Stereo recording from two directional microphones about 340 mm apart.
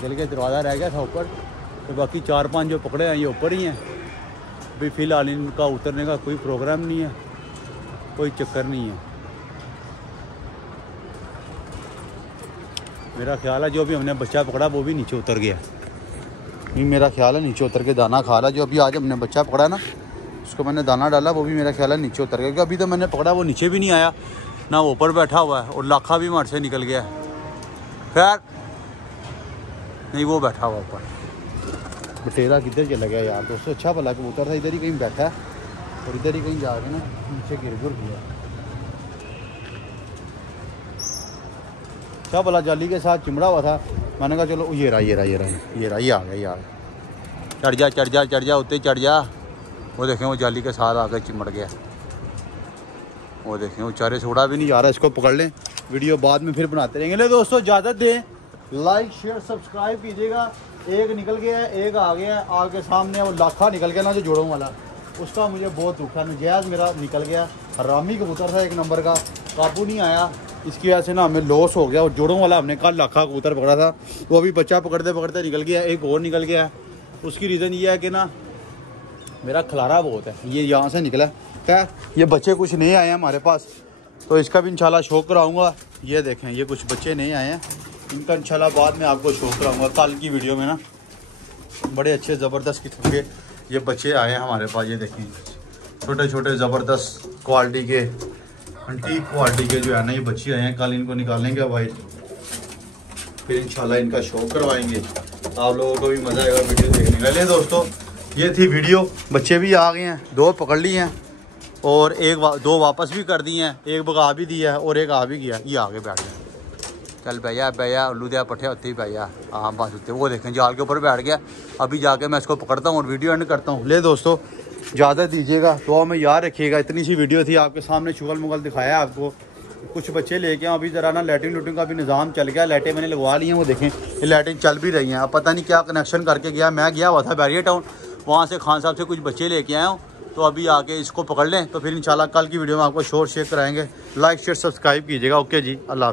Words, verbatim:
चल के दरवाज़ा रह गया था ऊपर, तो बाकी चार पांच जो पकड़े हैं ये ऊपर ही हैं। अभी फ़िलहाल इनका उतरने का कोई प्रोग्राम नहीं है, कोई चक्कर नहीं है। मेरा ख्याल है जो अभी हमने बच्चा पकड़ा वो भी नीचे उतर गया। नहीं मेरा ख्याल है नीचे उतर के दाना खा रहा। जो अभी आज हमने बच्चा पकड़ा ना, उसको मैंने दाना डाला, वो भी मेरा ख्याल है नीचे उतर गया। क्योंकि अभी तो मैंने पकड़ा वो नीचे भी नहीं आया, ना वो ऊपर बैठा हुआ है, और लाखा भी हमारे से निकल गया है। खैर नहीं वो बैठा हुआ ऊपर। बटेरा किधर चला गया यार दोस्तों? अच्छा भला कबूतर था, इधर ही कहीं बैठा है और इधर ही कहीं जाके ना नीचे गिर गिर गया। अच्छा भला जाली के साथ चिमड़ा हुआ था, मैंने कहा चलो ये रहा ये रहा ये रहा ये रहा ये आ गया यार। चढ़ जा चढ़ जा चढ़ जा उत्ते चढ़ जा। वो देखें वो जाली के साथ आकर चिमड़ गया। वो देखें वो चारे छोड़ा भी नहीं जा रहा। इसको पकड़ लें, वीडियो बाद में फिर बनाते रहेंगे। ले दोस्तों इजाज़त दें, लाइक शेयर सब्सक्राइब कीजिएगा। एक निकल गया है, एक आ गया है आगे सामने। वो लाखा निकल गया ना जो जोड़ों वाला, उसका मुझे बहुत दुख है। नजायज़ मेरा निकल गया। हरामी कबूतर था एक नंबर का, काबू नहीं आया। इसकी वजह से ना हमें लॉस हो गया। और जोड़ों वाला हमने कल लाखा कबूतर पकड़ा था, वो अभी बच्चा पकड़ते पकड़ते निकल गया। एक और निकल गया है। उसकी रीज़न ये है कि ना मेरा खलारा बहुत है, ये यहाँ से निकला। क्या ये बच्चे कुछ नए आए हैं हमारे पास, तो इसका भी इंशाल्लाह शौक कराऊंगा। ये देखें ये कुछ बच्चे नए आए हैं, इनका इंशाल्लाह बाद में आपको शौक कराऊंगा कल की वीडियो में ना। बड़े अच्छे ज़बरदस्त किस्म के ये बच्चे आए हैं हमारे पास। ये देखें छोटे छोटे ज़बरदस्त क्वालिटी के, एंटीक क्वालिटी के जो है ना ये बच्चे आए हैं। कल इनको निकालेंगे भाई, फिर इंशाल्लाह इनका शौक करवाएंगे। आप लोगों को भी मज़ा आएगा वीडियो देखने का। ले दोस्तों ये थी वीडियो। बच्चे भी आ गए हैं, दो पकड़ लिए हैं और एक वा, दो वापस भी कर दिए हैं। एक भगा भी दिया है और एक आ भी गया। ये आगे बैठ गया। चल भैया भैया उल्लू दिया पट्ठे होते ही भैया। हाँ बस होते। वो देखें जाल के ऊपर बैठ गया। अभी जाके मैं इसको पकड़ता हूँ और वीडियो एंड करता हूँ। ले दोस्तों इजाज़त दीजिएगा, तो में याद रखिएगा। इतनी सी वीडियो थी, आपके सामने शुगल मुगल दिखाया आपको। कुछ बच्चे लेके आए। अभी ज़रा ना लाइटिंग लूटिंग का भी निज़ाम चल गया। लाइटें मैंने लगवा ली हैं, वो देखें ये लाइटिंग चल भी रही हैं। अब पता नहीं क्या कनेक्शन करके गया। मैं गया हुआ था बैरियर टाउन, वहाँ से खान साहब से कुछ बच्चे लेके आया हूँ। तो अभी आके इसको पकड़ लें, तो फिर इंशाल्लाह कल की वीडियो में आपको शोर शेयर कराएंगे। लाइक शेयर सब्सक्राइब कीजिएगा। ओके जी, अल्लाह।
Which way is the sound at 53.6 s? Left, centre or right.
Centre.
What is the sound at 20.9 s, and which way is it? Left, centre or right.
Speech, centre.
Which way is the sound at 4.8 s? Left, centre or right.
Centre.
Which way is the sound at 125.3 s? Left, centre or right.
Centre.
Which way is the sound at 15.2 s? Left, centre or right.
Left.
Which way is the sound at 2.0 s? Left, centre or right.
Centre.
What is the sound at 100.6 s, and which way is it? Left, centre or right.
Speech, centre.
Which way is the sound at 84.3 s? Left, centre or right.
Left.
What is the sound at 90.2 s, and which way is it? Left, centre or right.
Speech, left.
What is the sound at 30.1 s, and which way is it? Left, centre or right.
Speech, centre.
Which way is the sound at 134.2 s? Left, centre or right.
Centre.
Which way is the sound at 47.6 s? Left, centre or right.
Centre.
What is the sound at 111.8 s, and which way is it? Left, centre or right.
A man's voice, centre.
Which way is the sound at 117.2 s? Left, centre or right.
Centre.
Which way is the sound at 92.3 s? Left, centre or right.
Centre.